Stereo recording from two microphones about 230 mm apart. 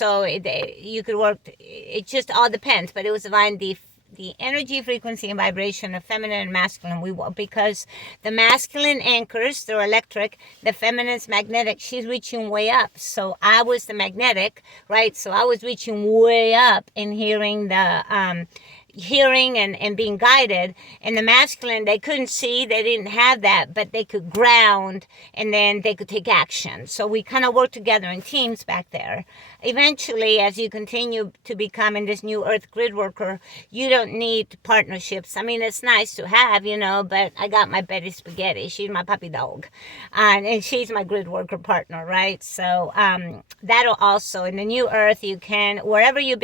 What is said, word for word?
So it, you could work, it just all depends, but it was divine, the the energy, frequency, and vibration of feminine and masculine. We because the masculine anchors, they're electric, the feminine's magnetic. She's reaching way up. So I was the magnetic, right? So I was reaching way up and hearing the um hearing and, and being guided. And the masculine, they couldn't see, they didn't have that, but they could ground and then they could take action. So we kind of worked together in teams back there. Eventually, as you continue to become in this new earth grid worker, you don't need partnerships. I mean, it's nice to have, you know, but I got my Betty Spaghetti. She's my puppy dog. Uh, and she's my grid worker partner, right? So um, that'll also, in the new earth, you can, wherever you be,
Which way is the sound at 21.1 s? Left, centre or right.
Right.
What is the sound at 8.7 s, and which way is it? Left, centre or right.
Speech, centre.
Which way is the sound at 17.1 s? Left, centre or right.
Right.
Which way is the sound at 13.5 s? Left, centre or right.
Centre.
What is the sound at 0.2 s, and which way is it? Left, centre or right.
Speech, centre.